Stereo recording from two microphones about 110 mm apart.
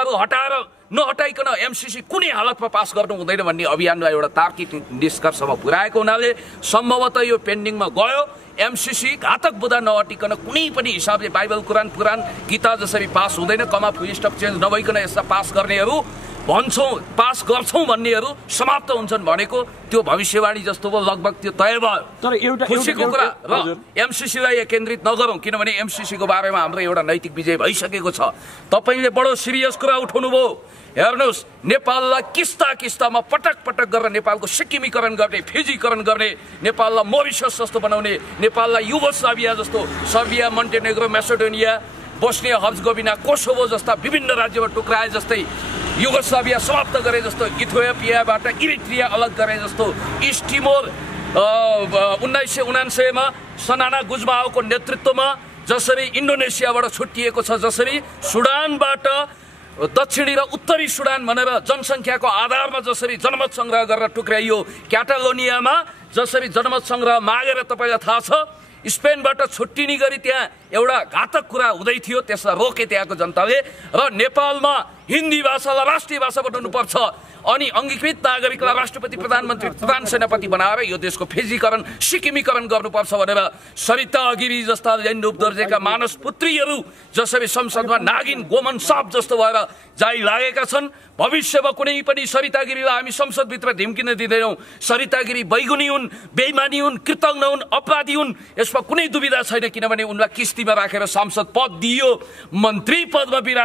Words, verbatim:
हटाएर नहटाइकन एमसीसी कुनै हालतमा पास गर्नु हुँदैन भन्ने अभियानलाई एउटा तार्किक निष्कर्षमा पुर्याएको हुनाले सम्भवतः यो पेन्डिङमा गयो। एमसीसी घातक बुदा नहटिकन कुनै पनि हिसाबले बाइबल कुरान पुराण गीता जसरी पास हुँदैन कमा फुल स्टप चेन्ज नभइकन यसलाई पास गर्नेहरू भन्छौँ पास गर्छौँ भन्नेहरू समाप्त हुन्छन् भनेको त्यो भविष्यवाणी जस्तो भयो, लगभग त्यो तय भयो। तर एउटा खुसीको कुरा र एमसीसीलाई केन्द्रित नगरौँ किनभने एमसीसीको बारेमा हाम्रो एउटा नैतिक विजय भइसकेको छ। तपाईँले बडो सिरियस कुरा उठाउनु भयो। हेर्नुहोस्, नेपाललाई किस्ता किस्तामा पटक पटक गरेर नेपालको सिक्किमीकरण गर्ने, फिजीकरण गर्ने, नेपाललाई मोरिसस जस्तो बनाउने, नेपाललाई युगोस्लाभिया जस्तो, सर्बिया, मन्टेनेग्रो, मेसेडोनिया, बोस्निया हर्जगोभिना, कोसोभो जस्ता विभिन्न राज्यमा टुक्राए जस्तै, युगोस्लाभिया समाप्त गरे जस्तो, इथियोपियाबाट इरिट्रिया अलग गरे जस्तो, इस्ट टिमोर उन्नाइस सय उनान्सयमा सनाना गुजमाओको नेतृत्वमा जसरी इन्डोनेसियाबाट छुट्टिएको छ, जसरी सुडानबाट दक्षिणी र उत्तरी सुडान भनेर जनसङ्ख्याको आधारमा जसरी जनमत सङ्ग्रह गरेर टुक्राइयो, क्याटालोनियामा जसरी जनमत सङ्ग्रह मागेर तपाईँलाई थाहा छ स्पेनबाट छुट्टिने गरी त्यहाँ एउटा घातक कुरा हुँदै थियो, त्यसलाई रोके त्यहाँको जनताले र नेपालमा हिन्दी भाषालाई राष्ट्रिय भाषा बनाउनुपर्छ अनि अङ्गीकृत नागरिकलाई राष्ट्रपति प्रधानमन्त्री प्रधान सेनापति बनाएर यो देशको फिजीकरण सिक्किमीकरण गर्नुपर्छ भनेर सरिता गिरी जस्ता लेन्डुप दर्जेका मानस पुत्रीहरू जसरी संसदमा नागिन गोमन साप जस्तो भएर जाइ लागेका छन्। भविष्यमा कुनै पनि सरिता गिरीलाई हामी संसदभित्र धिम्किन दिँदैनौँ। सरिता गिरी बैगुनी हुन्, बेइमानी हुन्, कृतज्ञ हुन्, अपराधी हुन्, यसमा कुनै दुविधा छैन किनभने उनलाई किस्तीमा राखेर सांसद पद दिइयो, मन्त्री पदमा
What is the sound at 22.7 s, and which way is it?
A man's voice, centre (ahead or behind).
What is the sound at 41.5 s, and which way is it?
Speech, 5° right (ahead or behind).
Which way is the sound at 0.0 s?
5° right (ahead or behind).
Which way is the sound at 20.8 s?
5° right (ahead or behind).